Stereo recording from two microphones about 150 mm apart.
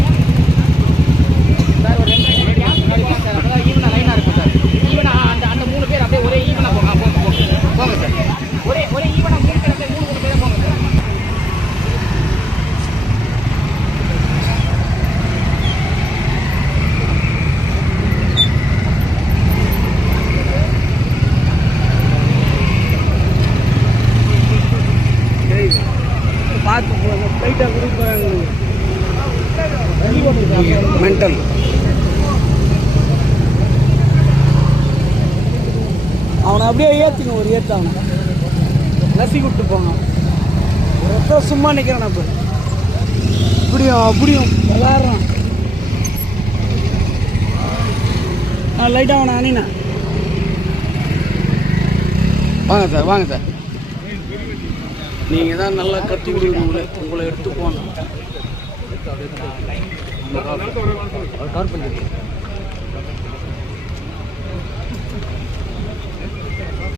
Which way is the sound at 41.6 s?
15° right (ahead or behind).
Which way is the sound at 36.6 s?
25° right (ahead or behind).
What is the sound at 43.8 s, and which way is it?
Speech, 15° right (ahead or behind).